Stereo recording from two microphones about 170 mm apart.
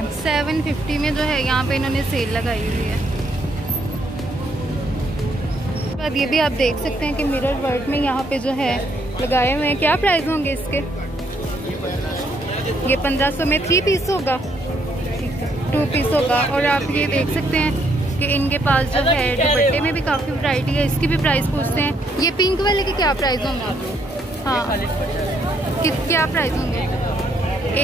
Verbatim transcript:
Seven fifty में जो है यहाँ पे इन्होंने सेल लगाई हुई है। बाद ये भी आप देख सकते हैं कि मिरर वर्क में यहाँ पे जो है लगाए हुए हैं। क्या प्राइस होंगे इसके? ये पंद्रह सौ में थ्री पीस होगा, टू पीस होगा। और आप ये देख सकते हैं कि इनके पास जो है दुपट्टे में भी काफ़ी वैरायटी है। इसकी भी प्राइस पूछते हैं। ये पिंक वाले के क्या प्राइस होंगे? हाँ, किस क्या प्राइस होंगे?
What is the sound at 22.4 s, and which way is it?
A woman's voice, 25° left (ahead or behind).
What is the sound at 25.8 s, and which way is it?
Speech, 15° left (ahead or behind).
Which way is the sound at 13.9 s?
15° left (ahead or behind).